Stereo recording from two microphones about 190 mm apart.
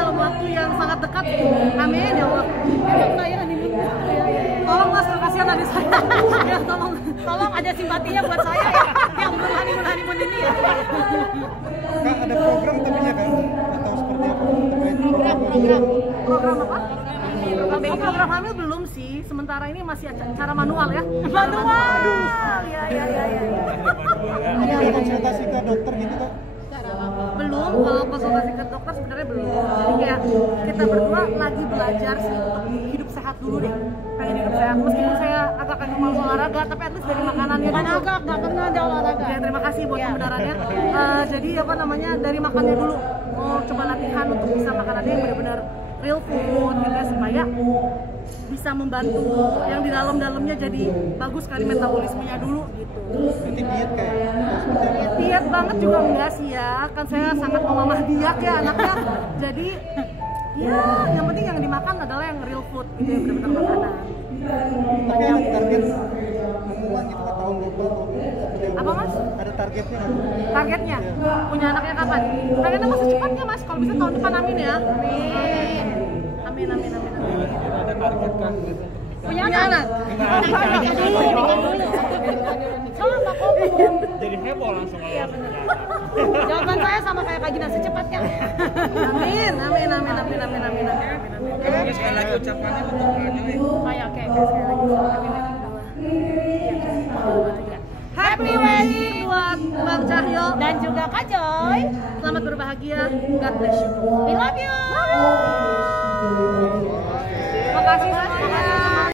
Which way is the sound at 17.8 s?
5° right (ahead or behind).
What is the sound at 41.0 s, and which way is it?
Speech, 10° right (ahead or behind).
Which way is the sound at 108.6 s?
5° right (ahead or behind).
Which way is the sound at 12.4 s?
50° right (ahead or behind).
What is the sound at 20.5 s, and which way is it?
Speech, 10° right (ahead or behind).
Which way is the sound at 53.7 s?
35° right (ahead or behind).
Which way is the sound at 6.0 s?
Centre (ahead or behind).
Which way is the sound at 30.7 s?
10° right (ahead or behind).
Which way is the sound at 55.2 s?
10° right (ahead or behind).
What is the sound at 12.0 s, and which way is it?
A capella, 45° right (ahead or behind).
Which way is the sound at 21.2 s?
Centre (ahead or behind).